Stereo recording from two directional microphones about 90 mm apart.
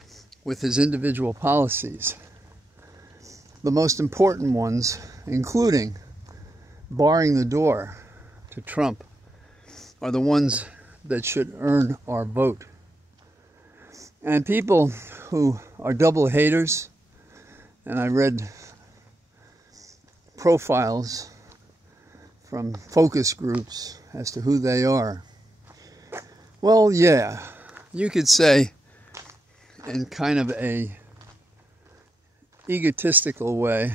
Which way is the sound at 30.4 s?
25° right (ahead or behind).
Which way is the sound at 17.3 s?
30° right (ahead or behind).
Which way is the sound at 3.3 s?
35° right (ahead or behind).